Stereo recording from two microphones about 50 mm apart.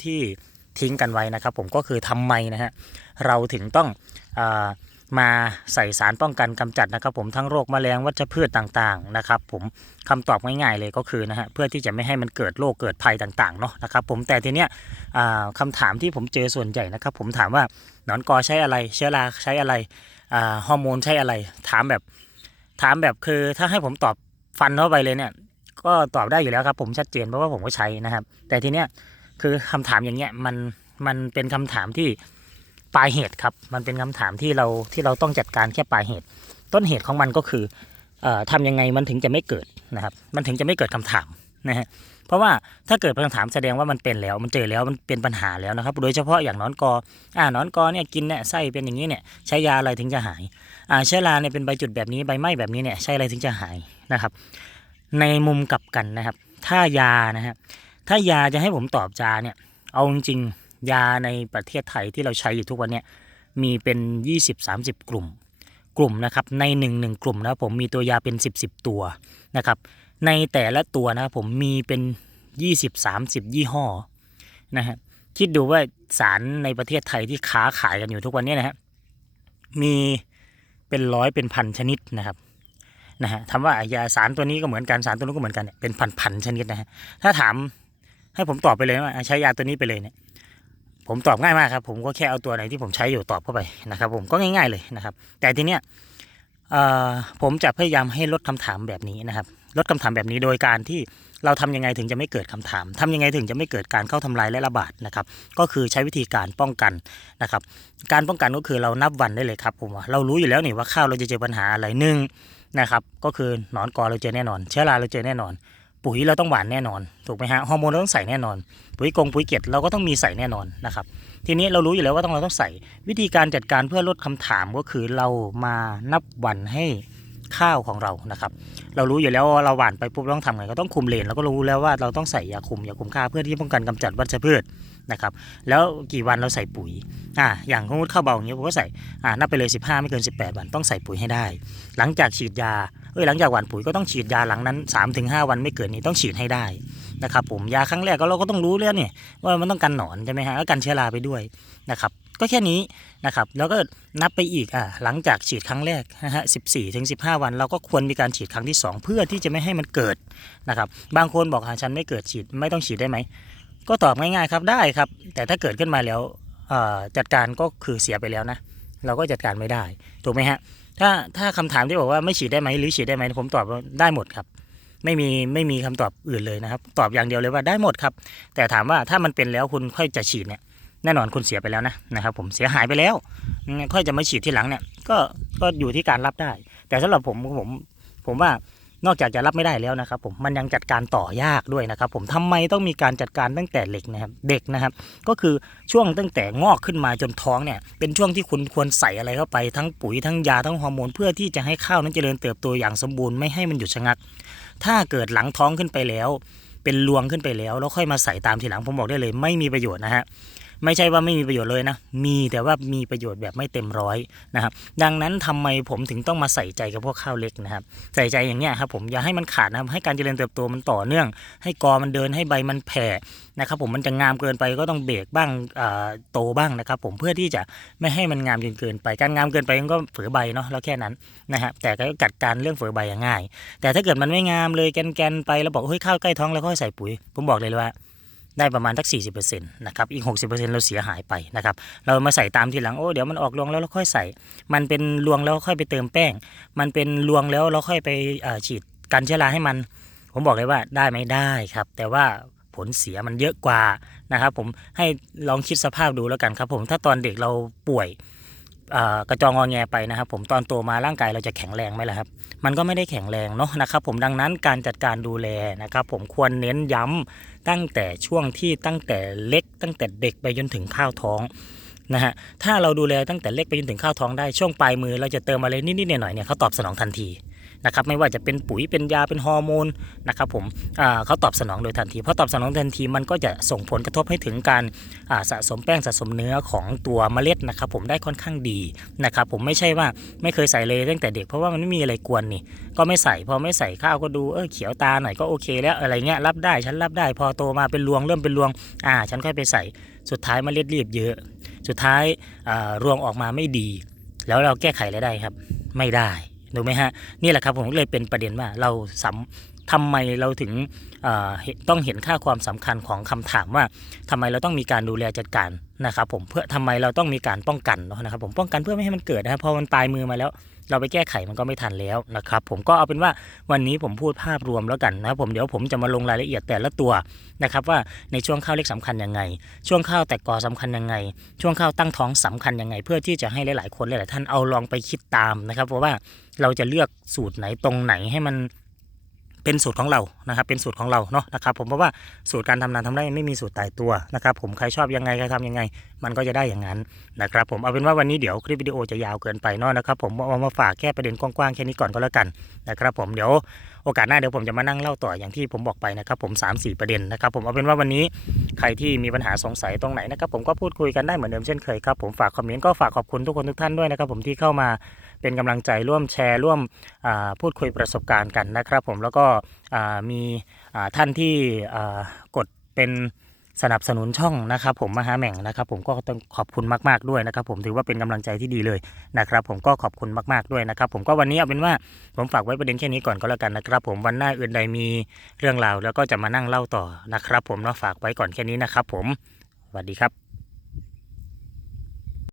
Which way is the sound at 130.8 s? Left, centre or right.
Right.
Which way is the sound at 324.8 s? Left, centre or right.
Centre.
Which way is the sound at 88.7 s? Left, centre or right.
Centre.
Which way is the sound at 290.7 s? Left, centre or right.
Centre.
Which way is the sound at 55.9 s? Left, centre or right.
Centre.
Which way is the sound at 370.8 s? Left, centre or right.
Centre.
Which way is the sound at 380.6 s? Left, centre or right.
Right.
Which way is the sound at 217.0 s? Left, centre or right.
Right.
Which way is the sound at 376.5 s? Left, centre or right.
Right.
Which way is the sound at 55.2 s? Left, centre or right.
Centre.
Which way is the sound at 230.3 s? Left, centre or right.
Centre.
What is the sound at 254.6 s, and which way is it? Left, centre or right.
A man's voice, centre.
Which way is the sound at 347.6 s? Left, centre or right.
Centre.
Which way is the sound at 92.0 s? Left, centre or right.
Right.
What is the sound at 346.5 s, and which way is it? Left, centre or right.
Speech, centre.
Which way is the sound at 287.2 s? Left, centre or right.
Centre.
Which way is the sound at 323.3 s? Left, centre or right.
Right.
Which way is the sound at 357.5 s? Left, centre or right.
Centre.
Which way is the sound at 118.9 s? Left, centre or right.
Centre.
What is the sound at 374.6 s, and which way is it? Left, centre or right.
Speech, centre.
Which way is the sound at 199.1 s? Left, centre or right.
Centre.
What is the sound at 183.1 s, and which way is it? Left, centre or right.
Speech, centre.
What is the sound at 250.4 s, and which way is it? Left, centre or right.
A man's voice, right.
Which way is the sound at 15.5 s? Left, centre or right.
Right.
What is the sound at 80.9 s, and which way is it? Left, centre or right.
Speech, centre.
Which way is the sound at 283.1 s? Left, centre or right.
Right.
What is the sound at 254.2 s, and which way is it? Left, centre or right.
A man's voice, right.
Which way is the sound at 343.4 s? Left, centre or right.
Right.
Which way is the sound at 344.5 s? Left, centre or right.
Right.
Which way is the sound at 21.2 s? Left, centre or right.
Centre.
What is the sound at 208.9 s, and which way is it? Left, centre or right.
Speech, centre.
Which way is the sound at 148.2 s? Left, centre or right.
Right.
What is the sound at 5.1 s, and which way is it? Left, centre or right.
Speech, right.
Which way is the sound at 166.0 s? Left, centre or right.
Centre.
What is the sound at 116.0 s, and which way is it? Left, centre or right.
Speech, left.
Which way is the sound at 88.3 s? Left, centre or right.
Right.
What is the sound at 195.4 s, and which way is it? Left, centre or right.
Speech, right.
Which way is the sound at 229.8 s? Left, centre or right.
Right.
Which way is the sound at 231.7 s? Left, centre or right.
Centre.